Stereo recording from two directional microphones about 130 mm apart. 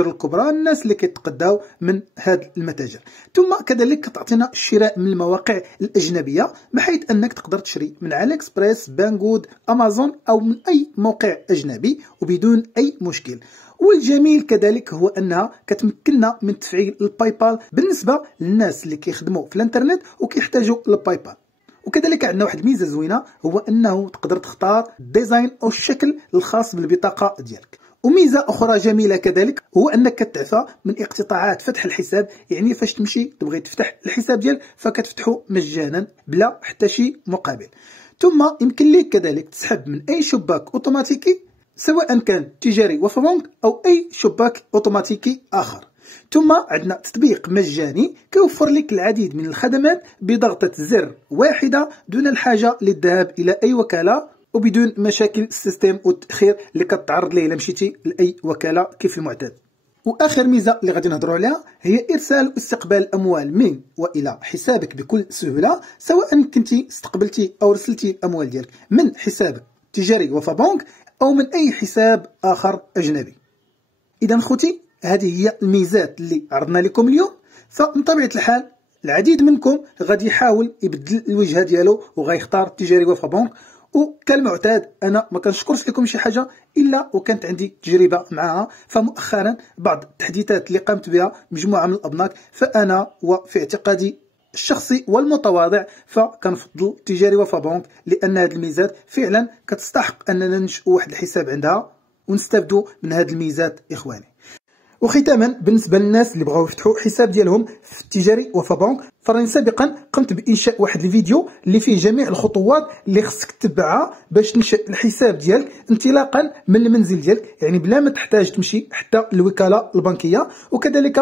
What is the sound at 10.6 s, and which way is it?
Speech, 25° left (ahead or behind).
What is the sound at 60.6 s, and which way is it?
Speech, 30° left (ahead or behind).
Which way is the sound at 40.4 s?
20° left (ahead or behind).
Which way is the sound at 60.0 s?
35° left (ahead or behind).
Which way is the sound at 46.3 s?
10° left (ahead or behind).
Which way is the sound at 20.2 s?
20° left (ahead or behind).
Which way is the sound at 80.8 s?
20° left (ahead or behind).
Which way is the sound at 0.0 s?
25° left (ahead or behind).